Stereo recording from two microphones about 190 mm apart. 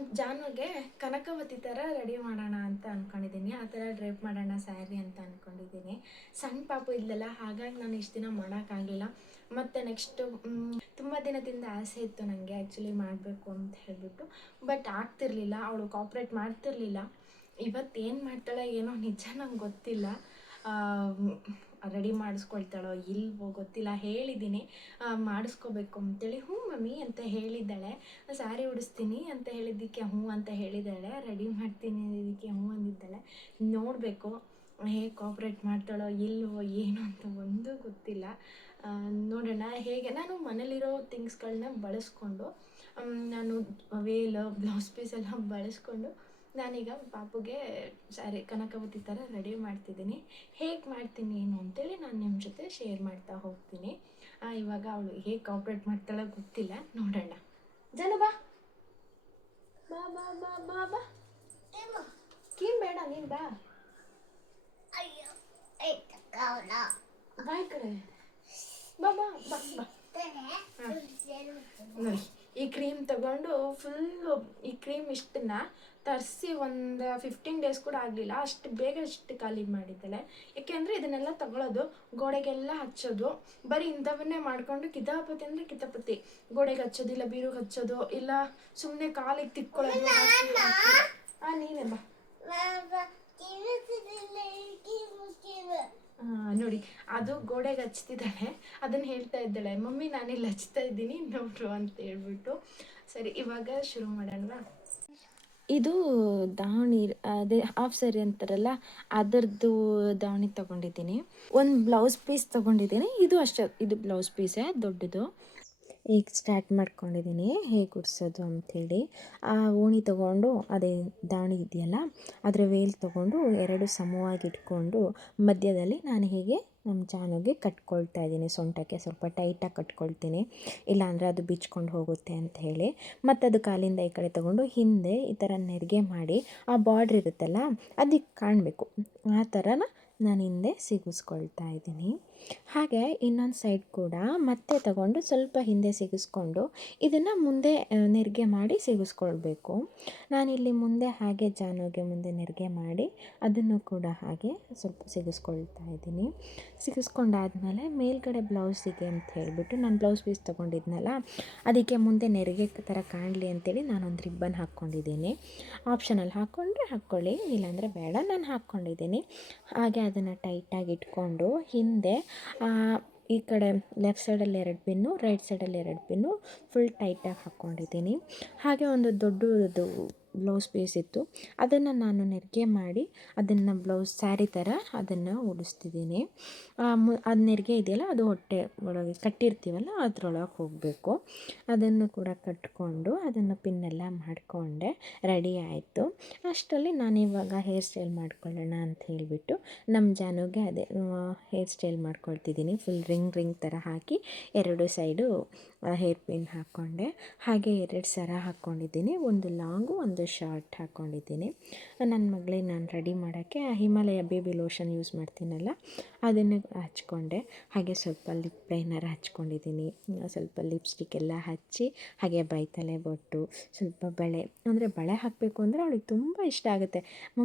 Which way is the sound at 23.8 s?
Centre (ahead or behind).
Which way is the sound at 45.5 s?
Centre (ahead or behind).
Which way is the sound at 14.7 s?
Centre (ahead or behind).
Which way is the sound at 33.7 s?
Centre (ahead or behind).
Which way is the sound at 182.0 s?
Centre (ahead or behind).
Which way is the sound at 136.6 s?
10° left (ahead or behind).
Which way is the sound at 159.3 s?
15° left (ahead or behind).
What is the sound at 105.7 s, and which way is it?
Speech, 5° right (ahead or behind).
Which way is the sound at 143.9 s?
Centre (ahead or behind).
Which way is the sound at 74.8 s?
Centre (ahead or behind).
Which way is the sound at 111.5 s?
10° right (ahead or behind).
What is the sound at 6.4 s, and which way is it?
A woman's voice, centre (ahead or behind).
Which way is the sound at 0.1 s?
Centre (ahead or behind).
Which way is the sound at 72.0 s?
Centre (ahead or behind).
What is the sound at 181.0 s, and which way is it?
Speech, 5° left (ahead or behind).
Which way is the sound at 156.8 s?
10° left (ahead or behind).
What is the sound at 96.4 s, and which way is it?
Speech, centre (ahead or behind).